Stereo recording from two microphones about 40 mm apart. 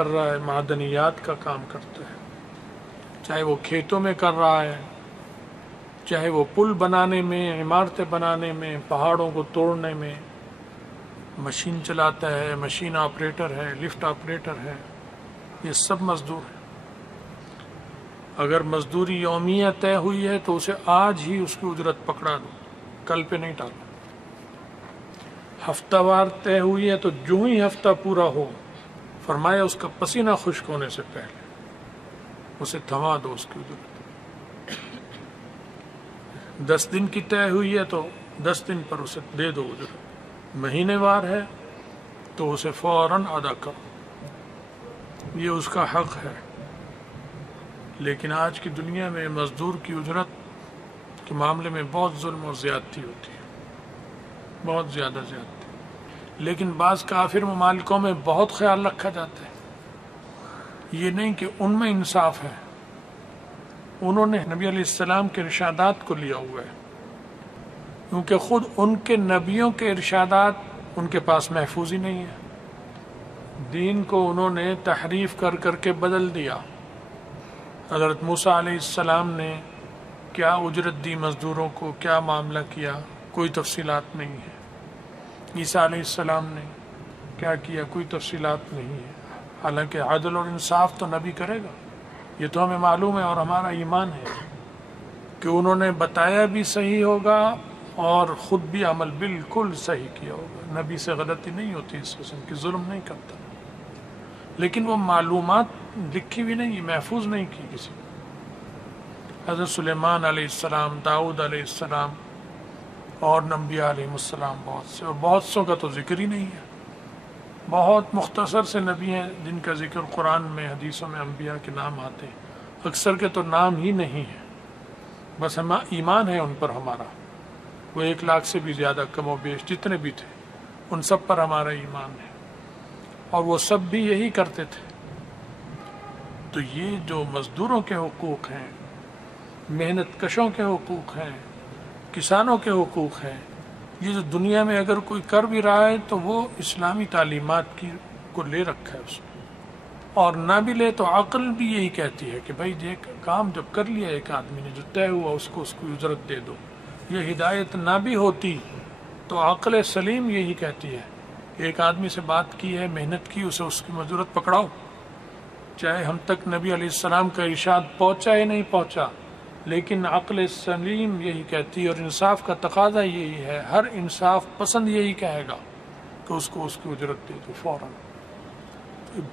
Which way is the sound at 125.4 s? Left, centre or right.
Centre.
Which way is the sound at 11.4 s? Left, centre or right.
Centre.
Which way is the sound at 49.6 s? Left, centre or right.
Centre.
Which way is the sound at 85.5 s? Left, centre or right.
Centre.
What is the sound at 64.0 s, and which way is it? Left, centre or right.
Speech, centre.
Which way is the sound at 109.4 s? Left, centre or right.
Centre.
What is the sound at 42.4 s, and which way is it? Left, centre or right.
Speech, centre.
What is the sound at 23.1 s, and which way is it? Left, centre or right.
Speech, centre.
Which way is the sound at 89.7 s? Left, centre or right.
Centre.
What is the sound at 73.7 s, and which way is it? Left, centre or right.
A man's voice, centre.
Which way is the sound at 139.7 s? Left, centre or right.
Centre.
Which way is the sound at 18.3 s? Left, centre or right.
Centre.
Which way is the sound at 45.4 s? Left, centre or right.
Centre.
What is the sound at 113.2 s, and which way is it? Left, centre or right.
A man's voice, centre.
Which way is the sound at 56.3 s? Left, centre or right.
Centre.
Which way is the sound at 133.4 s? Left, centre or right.
Centre.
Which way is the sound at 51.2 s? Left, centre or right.
Centre.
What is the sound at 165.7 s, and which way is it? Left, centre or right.
A man's voice, centre.